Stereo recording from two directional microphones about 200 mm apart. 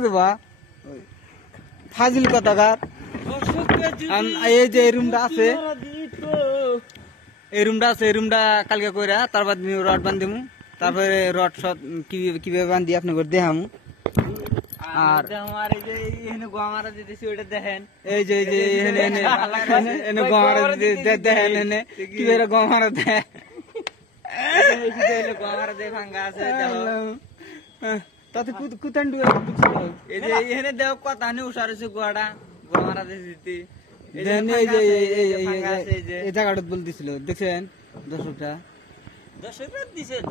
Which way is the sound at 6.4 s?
25° left (ahead or behind).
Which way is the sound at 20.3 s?
65° left (ahead or behind).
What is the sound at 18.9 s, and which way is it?
Speech, 55° left (ahead or behind).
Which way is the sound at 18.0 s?
65° left (ahead or behind).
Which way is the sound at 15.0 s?
55° left (ahead or behind).